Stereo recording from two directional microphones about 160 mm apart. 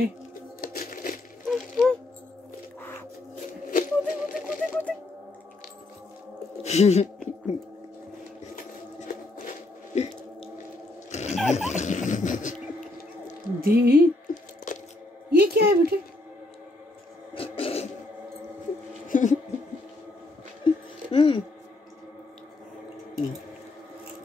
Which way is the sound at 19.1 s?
50° left (ahead or behind).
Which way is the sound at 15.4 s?
90° right.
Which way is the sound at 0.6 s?
60° left (ahead or behind).